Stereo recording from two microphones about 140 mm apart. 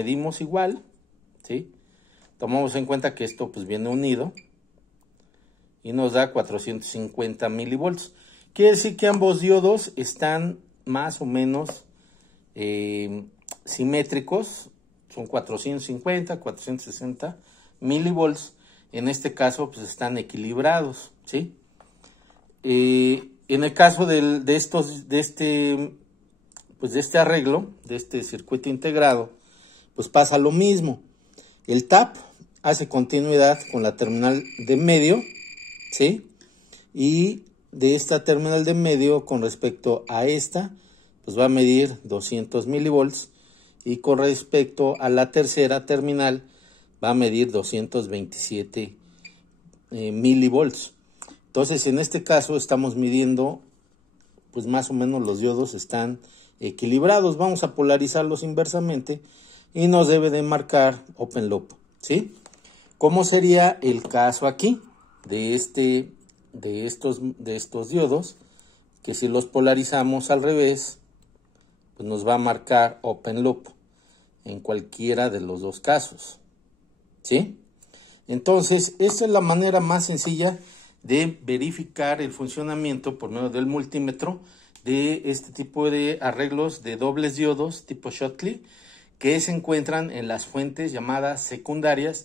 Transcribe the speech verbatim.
medimos igual, ¿sí? Tomamos en cuenta que esto pues viene unido y nos da cuatrocientos cincuenta milivolts. Quiere decir que ambos diodos están más o menos eh, simétricos, son cuatrocientos cincuenta, cuatrocientos sesenta milivolts. En este caso pues están equilibrados, ¿sí? Eh, en el caso del, de estos, de este, pues de este arreglo, de este circuito integrado, pues pasa lo mismo. El tap hace continuidad con la terminal de medio, ¿sí? Y de esta terminal de medio con respecto a esta, pues va a medir doscientos milivolts. Y con respecto a la tercera terminal, va a medir doscientos veintisiete eh, milivolts. Entonces, en este caso estamos midiendo, pues más o menos los diodos están equilibrados. Vamos a polarizarlos inversamente y nos debe de marcar open loop, ¿sí? ¿Cómo sería el caso aquí de, este, de, estos, de estos diodos? Que si los polarizamos al revés, pues nos va a marcar open loop en cualquiera de los dos casos, ¿sí? Entonces, esta es la manera más sencilla de verificar el funcionamiento por medio del multímetro de este tipo de arreglos de dobles diodos tipo Schottky que se encuentran en las fuentes llamadas secundarias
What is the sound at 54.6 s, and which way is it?
A man's voice, 50° right (ahead or behind).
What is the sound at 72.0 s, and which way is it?
Speech, 35° right (ahead or behind).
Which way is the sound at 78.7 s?
25° right (ahead or behind).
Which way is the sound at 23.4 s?
15° right (ahead or behind).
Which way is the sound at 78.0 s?
25° right (ahead or behind).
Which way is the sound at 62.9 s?
45° right (ahead or behind).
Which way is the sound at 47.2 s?
50° right (ahead or behind).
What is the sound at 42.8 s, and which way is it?
Speech, 15° right (ahead or behind).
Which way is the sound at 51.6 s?
40° right (ahead or behind).